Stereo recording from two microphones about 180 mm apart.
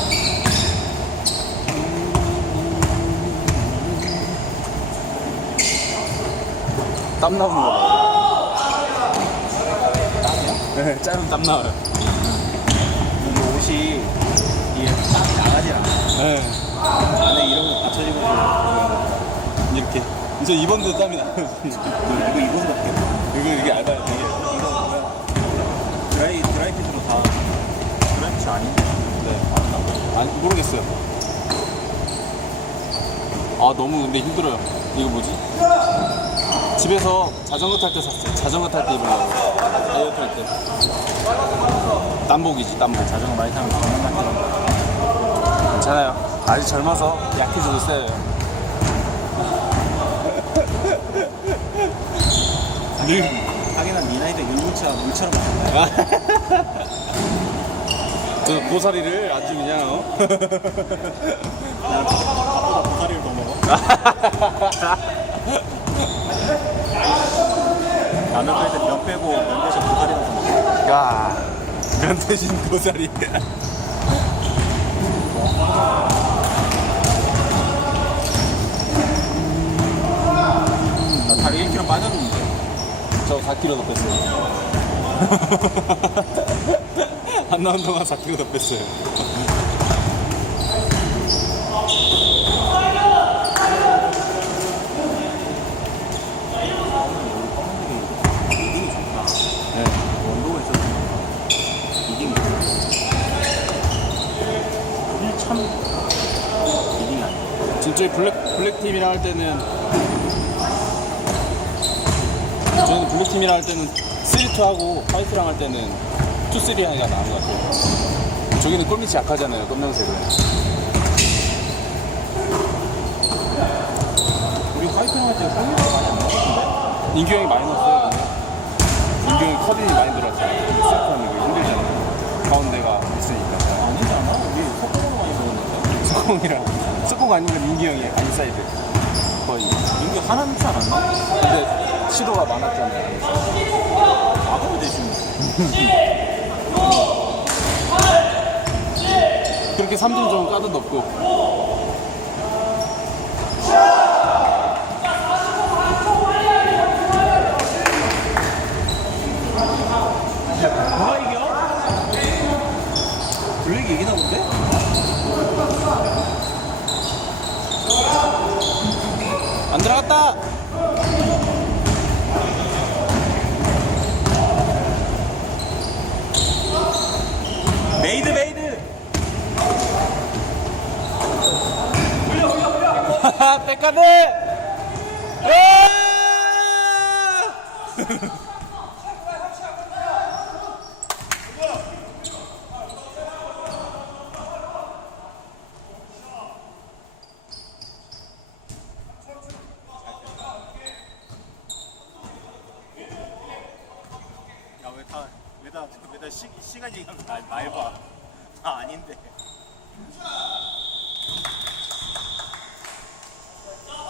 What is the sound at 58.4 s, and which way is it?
Speech, 40° right (ahead or behind).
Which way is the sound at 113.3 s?
30° left (ahead or behind).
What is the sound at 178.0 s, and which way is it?
Basketball bounce, centre (ahead or behind).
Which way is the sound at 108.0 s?
40° left (ahead or behind).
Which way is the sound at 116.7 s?
35° left (ahead or behind).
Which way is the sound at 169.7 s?
35° right (ahead or behind).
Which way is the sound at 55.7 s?
40° right (ahead or behind).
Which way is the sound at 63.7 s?
5° left (ahead or behind).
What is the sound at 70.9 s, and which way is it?
Speech, 20° left (ahead or behind).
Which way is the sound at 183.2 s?
30° right (ahead or behind).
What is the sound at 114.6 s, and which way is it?
Speech, 35° left (ahead or behind).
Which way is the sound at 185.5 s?
40° right (ahead or behind).